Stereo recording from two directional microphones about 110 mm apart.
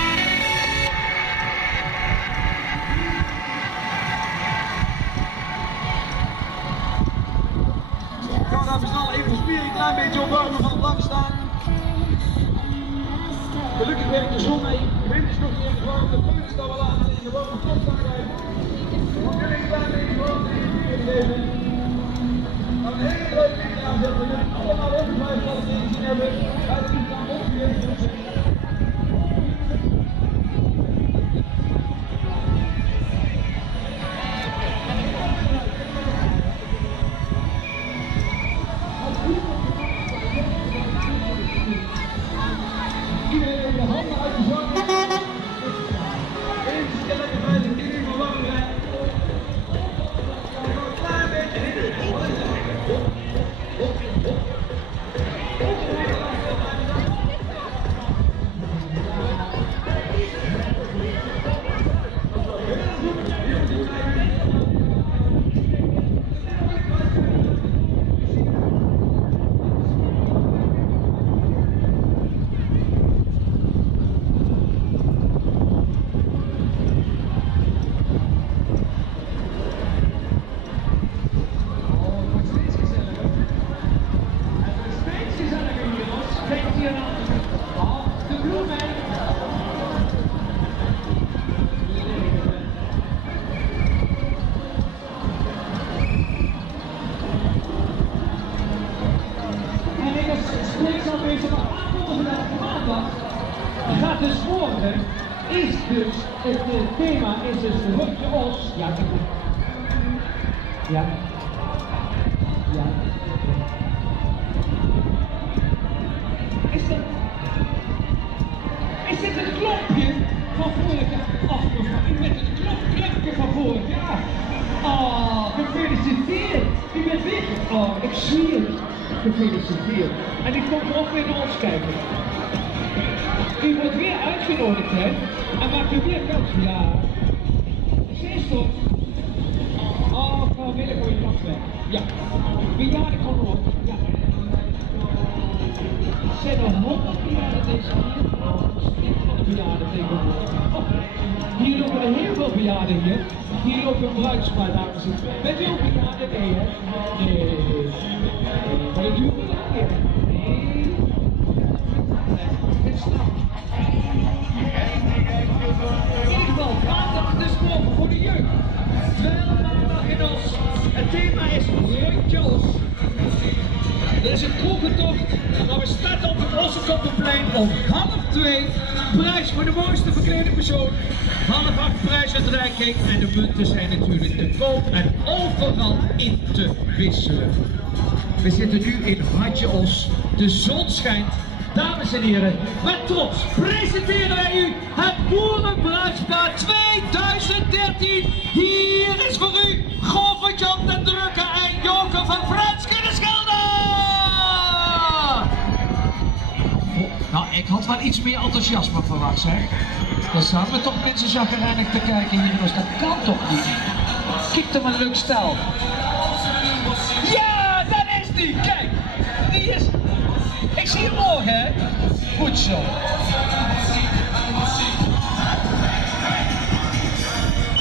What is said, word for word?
Ja, dames en heren, even de spieren een klein beetje opwarmen van het lang staan. Gelukkig werkt de zon mee. De wind is nog niet even warm, de föhn is al wel aan en de warme klok staan wij. Moet jullie een klein beetje warm in de spieren geven. Nou, een hele leuke video aanzetten. We kunnen allemaal opgeblijven wat we gezien hebben. Bij de toestand opgegeven. Iedereen de handen uit de zak. Even sterke bij de kinderen van warm zijn. Nog een klein beetje hinder. Gaat dus morgen is dus het uh, thema is dus de Rotje Os. Ja. Ja. Ja. Is dit is dit het klopje van vorig jaar? Ach, u bent het klopje van vorig jaar. Oh, gefeliciteerd. U bent weg. Oh, ik zie het. Gefeliciteerd. En die komt ook weer naar ons kijken. U wordt weer uitgenodigd, hè? En maakt u weer kans. Ja. Zie je toch? Oh, mevrouw Miller, kom je pas weg. Ja. Bejaarden komen op. Ja. Zijn er honderd bejaarden deze keer? Oh, honderd bejaarden tegenwoordig. Oh, hier lopen heel veel bejaarden hier. Hier lopen een bruidspaar, dames en heren. Bent u ook bejaarden? Nee, hè? Nee. Maar dat duurt niet lang meer. Nee. Het snapt. In ieder geval, maandag dus morgen voor de jeugd. Terwijl maandag in ons. Het thema is Rotje Os. Er is een kroegentocht, maar we starten op het Ossekoppenplein om half twee. Prijs voor de mooiste verklede persoon. Half acht prijsuitreiking en de munten zijn natuurlijk te koop en overal in te wisselen. We zitten nu in Rotje Os. De zon schijnt. Dames en heren, met trots presenteren wij u het Boerenbruidspaar tweeduizend dertien. Hier is voor u Govert-Jan den Drukke en Joke van Franske de Schelde. Oh, nou, ik had wel iets meer enthousiasme verwacht, hè. Dan staan we toch mensen chagrijnig te kijken hier, dus dat kan toch niet. Kijk toch maar een leuk stel. Ja, daar is die, kijk. Die is... Ik zie je morgen, hè? Goed zo.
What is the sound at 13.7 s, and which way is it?
Vehicle, 55° left (ahead or behind).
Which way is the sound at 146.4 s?
25° right (ahead or behind).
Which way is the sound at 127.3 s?
15° right (ahead or behind).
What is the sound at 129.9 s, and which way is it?
Speech, 20° right (ahead or behind).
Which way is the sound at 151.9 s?
25° right (ahead or behind).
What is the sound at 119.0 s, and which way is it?
Music, 20° right (ahead or behind).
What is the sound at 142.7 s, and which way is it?
Music, 20° right (ahead or behind).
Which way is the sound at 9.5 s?
40° left (ahead or behind).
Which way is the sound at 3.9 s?
10° left (ahead or behind).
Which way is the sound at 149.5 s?
25° right (ahead or behind).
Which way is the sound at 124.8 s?
10° right (ahead or behind).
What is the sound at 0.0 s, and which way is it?
Music, 15° left (ahead or behind).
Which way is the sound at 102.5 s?
15° right (ahead or behind).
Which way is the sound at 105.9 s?
25° right (ahead or behind).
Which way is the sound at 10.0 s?
25° left (ahead or behind).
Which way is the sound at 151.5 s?
25° right (ahead or behind).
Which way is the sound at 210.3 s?
35° left (ahead or behind).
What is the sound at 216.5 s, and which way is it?
Music, 50° left (ahead or behind).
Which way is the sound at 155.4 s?
20° right (ahead or behind).